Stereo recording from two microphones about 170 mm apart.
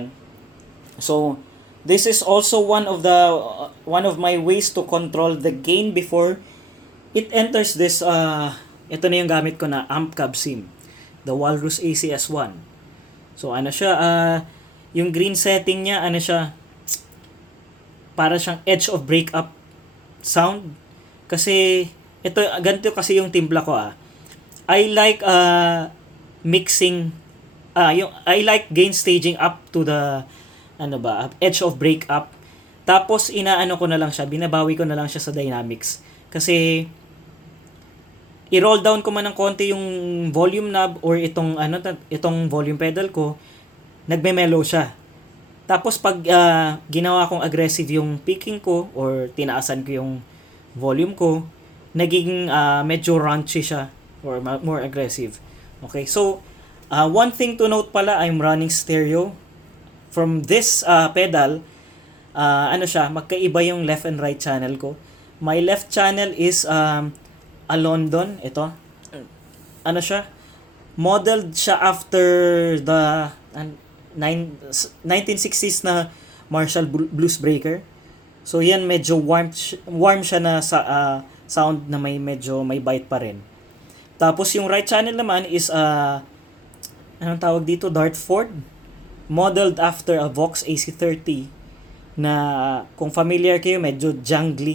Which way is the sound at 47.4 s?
10° right (ahead or behind).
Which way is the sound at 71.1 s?
20° right (ahead or behind).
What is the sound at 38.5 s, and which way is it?
Speech, 10° right (ahead or behind).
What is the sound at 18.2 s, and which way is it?
Speech, 10° right (ahead or behind).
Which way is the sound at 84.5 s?
15° right (ahead or behind).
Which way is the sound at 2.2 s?
15° right (ahead or behind).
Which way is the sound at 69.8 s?
15° right (ahead or behind).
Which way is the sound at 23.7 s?
10° right (ahead or behind).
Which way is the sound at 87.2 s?
15° right (ahead or behind).